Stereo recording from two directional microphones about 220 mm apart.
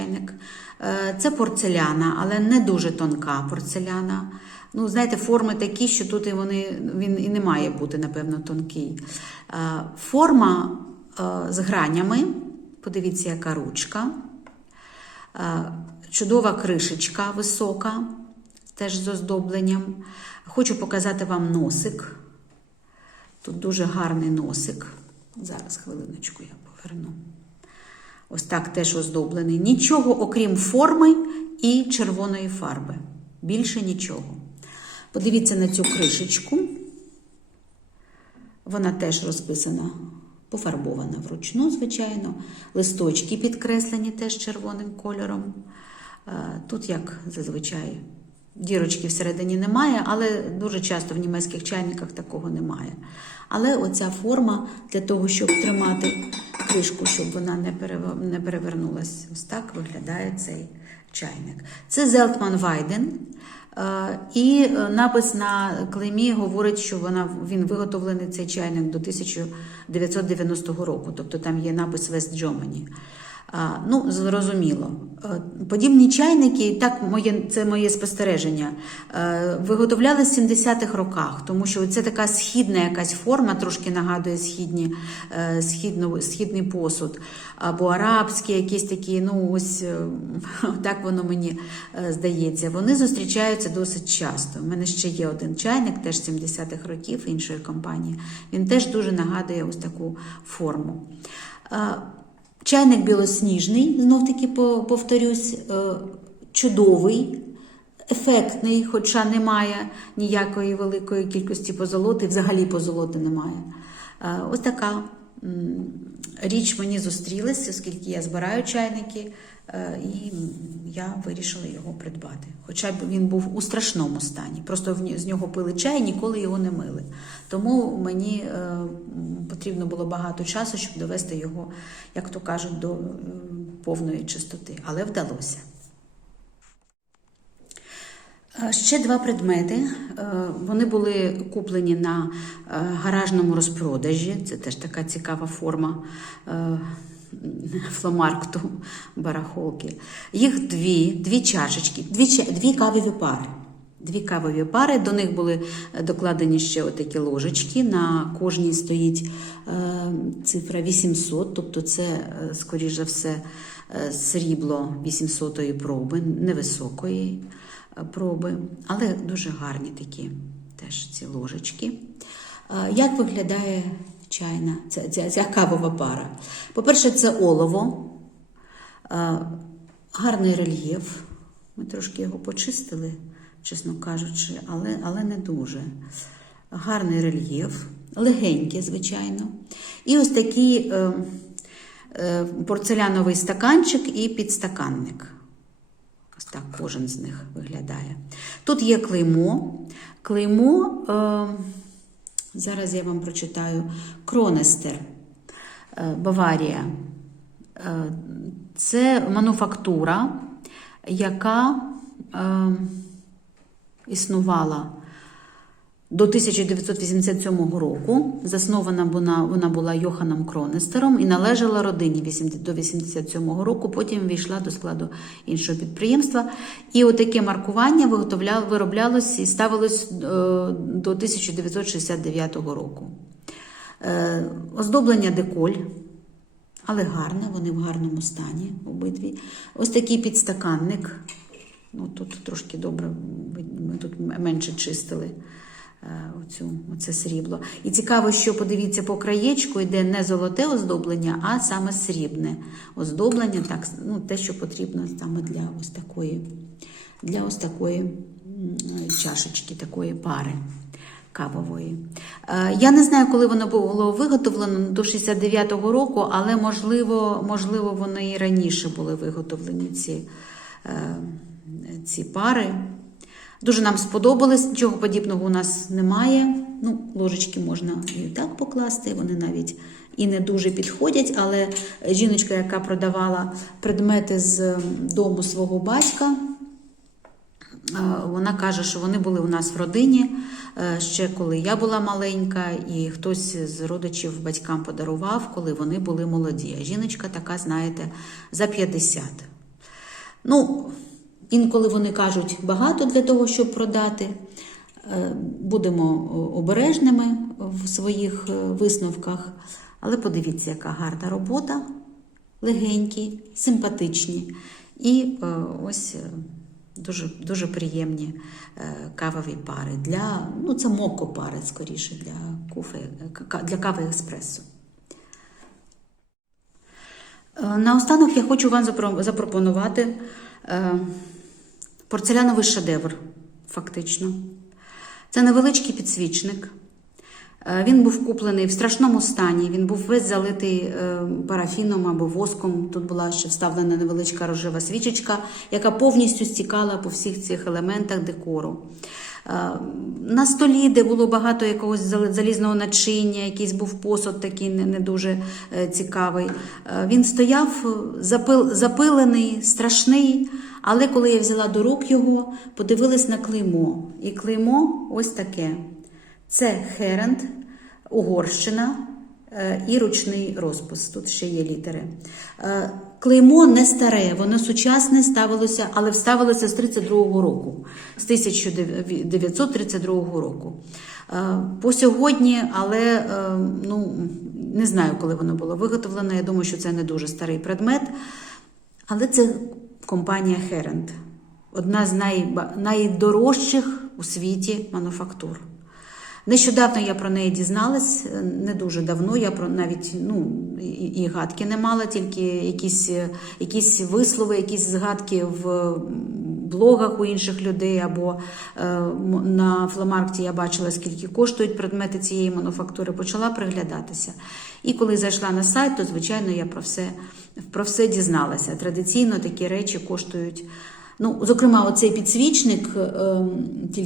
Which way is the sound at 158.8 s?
25° left (ahead or behind).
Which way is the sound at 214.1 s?
Centre (ahead or behind).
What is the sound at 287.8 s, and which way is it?
A man's voice, centre (ahead or behind).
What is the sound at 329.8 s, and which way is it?
A woman's voice, 5° left (ahead or behind).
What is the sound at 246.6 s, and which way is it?
A woman's voice, 5° left (ahead or behind).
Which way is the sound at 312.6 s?
20° left (ahead or behind).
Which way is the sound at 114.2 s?
5° left (ahead or behind).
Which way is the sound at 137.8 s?
Centre (ahead or behind).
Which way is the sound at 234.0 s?
10° left (ahead or behind).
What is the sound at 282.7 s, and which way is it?
A woman's voice, 5° left (ahead or behind).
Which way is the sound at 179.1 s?
10° left (ahead or behind).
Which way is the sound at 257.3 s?
25° left (ahead or behind).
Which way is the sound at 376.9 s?
25° right (ahead or behind).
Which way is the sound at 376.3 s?
10° right (ahead or behind).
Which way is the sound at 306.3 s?
25° left (ahead or behind).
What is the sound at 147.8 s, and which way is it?
A woman's voice, 5° left (ahead or behind).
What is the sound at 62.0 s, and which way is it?
A woman's voice, 5° left (ahead or behind).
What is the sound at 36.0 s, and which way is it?
Speech, 20° left (ahead or behind).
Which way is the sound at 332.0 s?
Centre (ahead or behind).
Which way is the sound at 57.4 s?
15° left (ahead or behind).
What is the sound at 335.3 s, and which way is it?
A woman's voice, 5° left (ahead or behind).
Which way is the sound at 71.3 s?
5° left (ahead or behind).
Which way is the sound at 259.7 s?
Centre (ahead or behind).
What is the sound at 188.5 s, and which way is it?
A woman's voice, 25° left (ahead or behind).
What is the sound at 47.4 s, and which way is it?
A woman's voice, 5° left (ahead or behind).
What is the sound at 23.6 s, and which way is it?
A woman's voice, 10° left (ahead or behind).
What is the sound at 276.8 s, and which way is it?
A woman's voice, 35° left (ahead or behind).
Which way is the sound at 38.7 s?
5° left (ahead or behind).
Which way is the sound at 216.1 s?
5° left (ahead or behind).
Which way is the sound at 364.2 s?
10° left (ahead or behind).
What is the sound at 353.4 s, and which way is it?
Speech, 5° left (ahead or behind).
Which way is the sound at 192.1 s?
Centre (ahead or behind).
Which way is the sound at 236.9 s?
10° left (ahead or behind).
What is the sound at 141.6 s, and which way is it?
A woman's voice, centre (ahead or behind).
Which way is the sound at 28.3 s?
5° left (ahead or behind).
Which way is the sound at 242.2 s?
5° left (ahead or behind).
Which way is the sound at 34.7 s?
15° left (ahead or behind).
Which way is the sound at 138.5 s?
Centre (ahead or behind).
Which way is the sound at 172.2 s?
20° left (ahead or behind).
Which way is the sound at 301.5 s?
25° left (ahead or behind).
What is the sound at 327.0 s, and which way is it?
A woman's voice, centre (ahead or behind).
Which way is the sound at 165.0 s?
Centre (ahead or behind).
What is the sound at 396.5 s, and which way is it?
A woman's voice, 5° left (ahead or behind).